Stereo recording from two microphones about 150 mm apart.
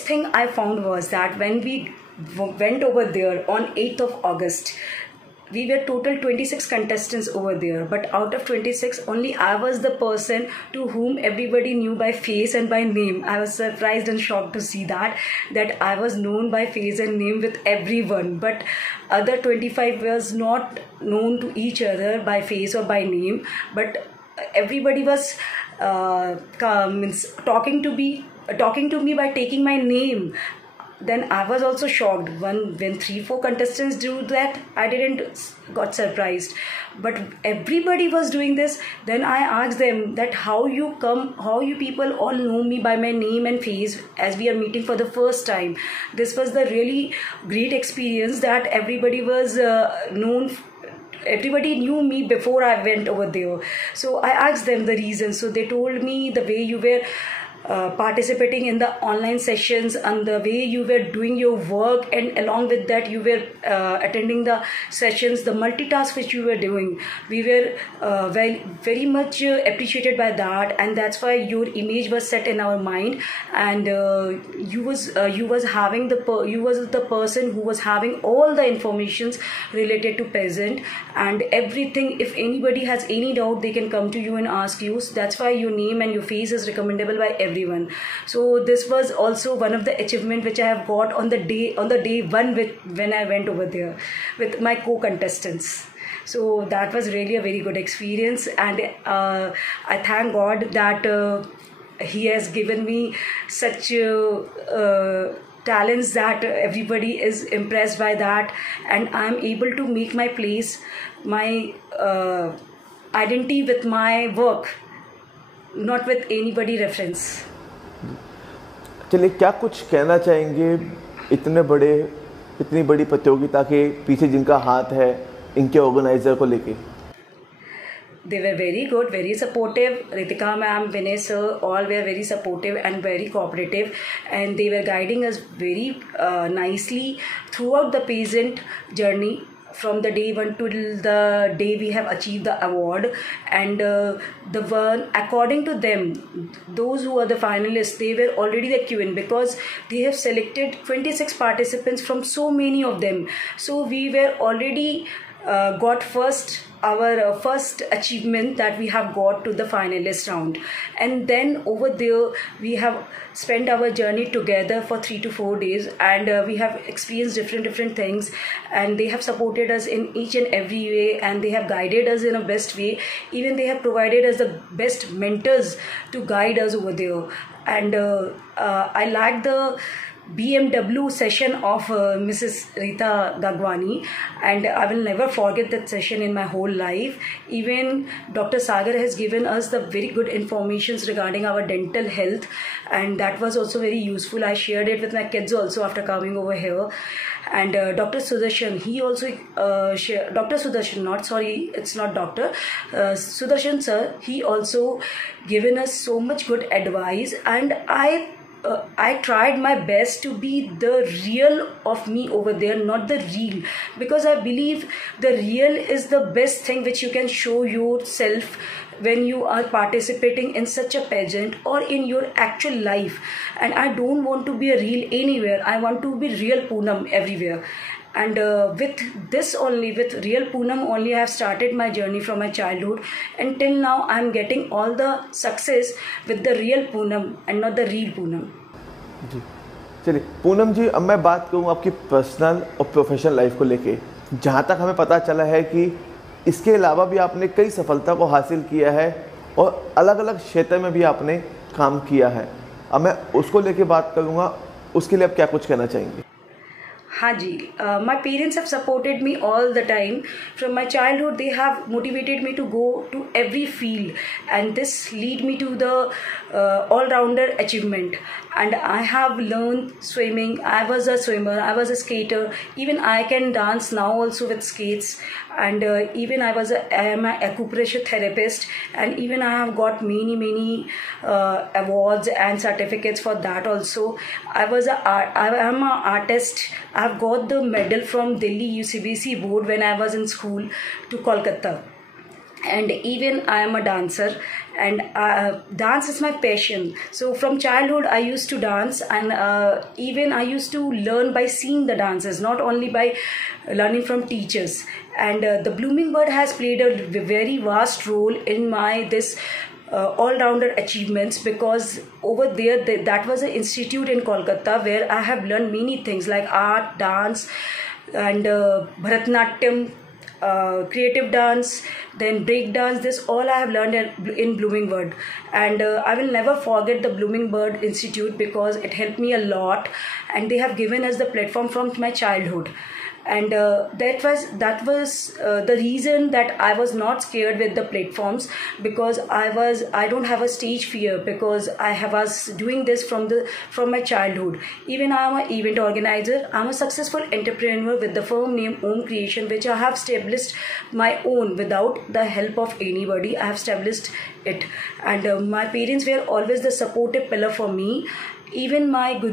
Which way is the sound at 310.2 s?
20° right (ahead or behind).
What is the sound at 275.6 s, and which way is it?
A woman's voice, 20° right (ahead or behind).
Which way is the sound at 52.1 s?
20° right (ahead or behind).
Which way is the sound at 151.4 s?
25° right (ahead or behind).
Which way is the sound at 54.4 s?
25° right (ahead or behind).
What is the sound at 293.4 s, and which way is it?
A woman's voice, 20° right (ahead or behind).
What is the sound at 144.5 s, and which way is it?
Speech, 20° right (ahead or behind).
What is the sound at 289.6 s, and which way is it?
A woman's voice, 20° right (ahead or behind).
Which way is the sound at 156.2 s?
15° right (ahead or behind).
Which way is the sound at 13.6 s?
20° right (ahead or behind).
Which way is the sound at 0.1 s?
20° right (ahead or behind).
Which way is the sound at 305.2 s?
25° right (ahead or behind).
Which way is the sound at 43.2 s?
20° right (ahead or behind).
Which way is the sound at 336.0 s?
20° right (ahead or behind).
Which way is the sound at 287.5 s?
20° right (ahead or behind).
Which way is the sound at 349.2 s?
25° right (ahead or behind).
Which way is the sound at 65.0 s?
20° right (ahead or behind).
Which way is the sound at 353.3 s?
20° right (ahead or behind).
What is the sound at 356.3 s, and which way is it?
A woman's voice, 25° right (ahead or behind).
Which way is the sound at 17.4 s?
20° right (ahead or behind).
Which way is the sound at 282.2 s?
20° right (ahead or behind).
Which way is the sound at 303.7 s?
20° right (ahead or behind).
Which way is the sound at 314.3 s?
20° right (ahead or behind).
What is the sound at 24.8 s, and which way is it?
A woman's voice, 20° right (ahead or behind).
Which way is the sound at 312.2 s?
10° left (ahead or behind).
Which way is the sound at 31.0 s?
20° right (ahead or behind).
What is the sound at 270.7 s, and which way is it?
A woman's voice, 20° right (ahead or behind).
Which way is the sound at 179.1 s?
20° right (ahead or behind).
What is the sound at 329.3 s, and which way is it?
Speech, 15° right (ahead or behind).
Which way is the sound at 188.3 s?
20° right (ahead or behind).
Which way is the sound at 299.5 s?
20° left (ahead or behind).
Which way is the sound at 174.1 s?
20° right (ahead or behind).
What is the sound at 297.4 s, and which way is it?
A woman's voice, 20° right (ahead or behind).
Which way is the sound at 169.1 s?
20° right (ahead or behind).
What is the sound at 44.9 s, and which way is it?
A woman's voice, 25° right (ahead or behind).